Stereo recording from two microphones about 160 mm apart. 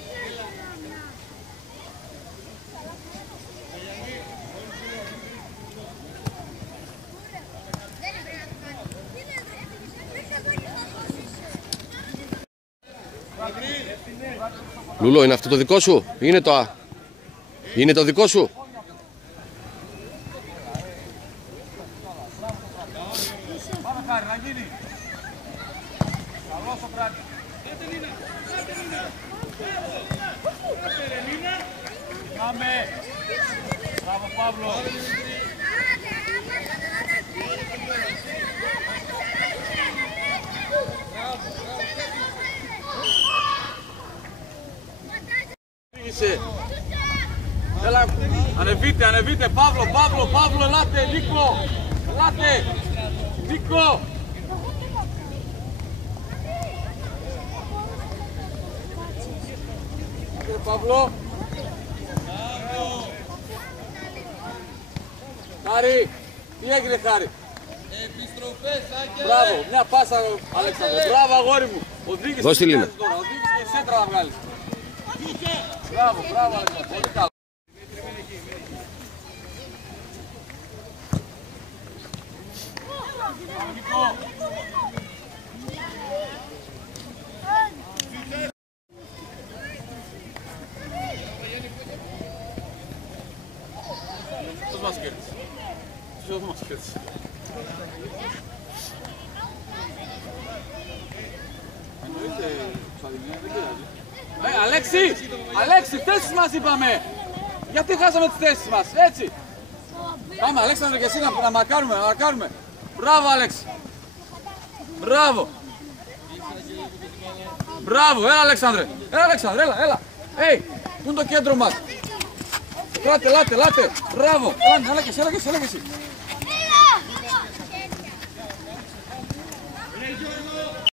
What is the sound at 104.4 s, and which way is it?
Chatter, 55° right (ahead or behind).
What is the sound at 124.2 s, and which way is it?
Speech, 50° right (ahead or behind).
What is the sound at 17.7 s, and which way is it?
Speech, centre (ahead or behind).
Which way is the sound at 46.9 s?
55° left (ahead or behind).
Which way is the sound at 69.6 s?
40° right (ahead or behind).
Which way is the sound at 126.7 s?
35° right (ahead or behind).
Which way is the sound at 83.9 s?
50° right (ahead or behind).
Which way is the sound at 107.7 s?
50° right (ahead or behind).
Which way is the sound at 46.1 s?
50° right (ahead or behind).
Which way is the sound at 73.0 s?
60° right (ahead or behind).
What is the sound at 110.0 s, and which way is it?
A man's voice, 35° right (ahead or behind).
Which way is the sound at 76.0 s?
40° right (ahead or behind).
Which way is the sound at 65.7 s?
35° right (ahead or behind).